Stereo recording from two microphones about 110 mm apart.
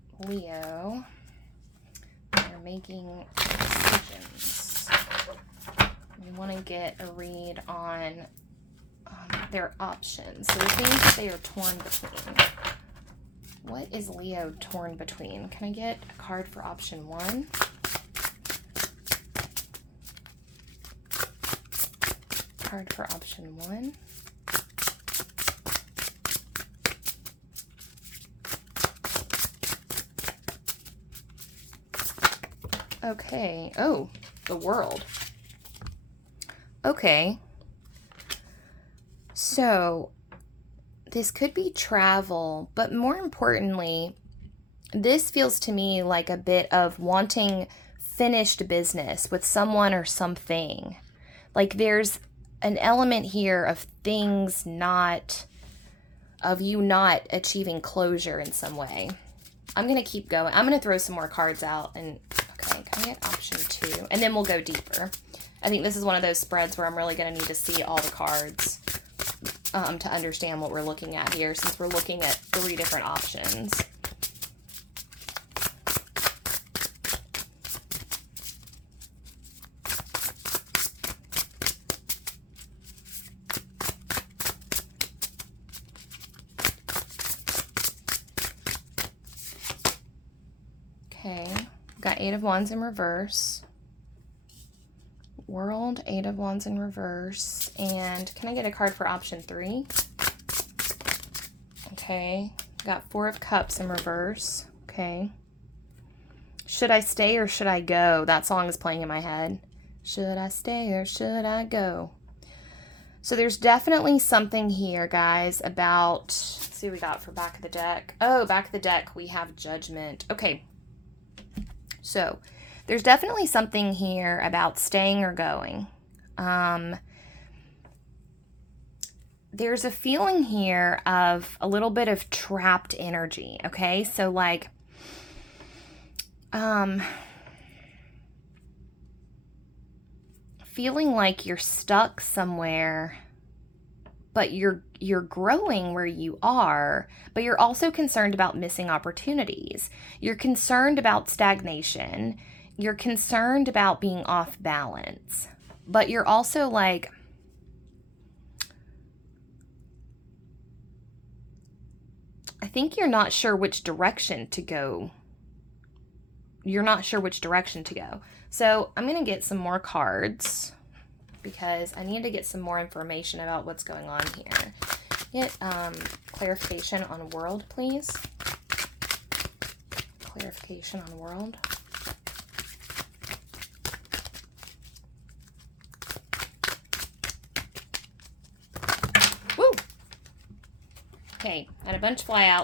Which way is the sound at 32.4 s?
25° left (ahead or behind).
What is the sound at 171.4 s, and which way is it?
Speech, 30° left (ahead or behind).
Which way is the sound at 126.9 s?
25° left (ahead or behind).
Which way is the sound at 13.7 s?
40° left (ahead or behind).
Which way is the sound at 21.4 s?
15° left (ahead or behind).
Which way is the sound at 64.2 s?
30° left (ahead or behind).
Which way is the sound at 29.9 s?
15° right (ahead or behind).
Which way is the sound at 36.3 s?
25° left (ahead or behind).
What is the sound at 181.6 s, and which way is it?
Crumpling, 30° left (ahead or behind).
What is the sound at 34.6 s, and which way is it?
Speech, 45° left (ahead or behind).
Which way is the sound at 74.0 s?
20° left (ahead or behind).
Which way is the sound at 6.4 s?
25° left (ahead or behind).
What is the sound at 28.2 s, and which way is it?
Shuffling cards, 15° left (ahead or behind).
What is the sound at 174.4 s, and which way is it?
Speech, 30° left (ahead or behind).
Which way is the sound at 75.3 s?
25° left (ahead or behind).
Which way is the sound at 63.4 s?
30° left (ahead or behind).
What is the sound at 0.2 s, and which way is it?
Speech, 20° left (ahead or behind).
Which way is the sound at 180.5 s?
35° left (ahead or behind).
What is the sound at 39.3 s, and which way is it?
Speech, 30° left (ahead or behind).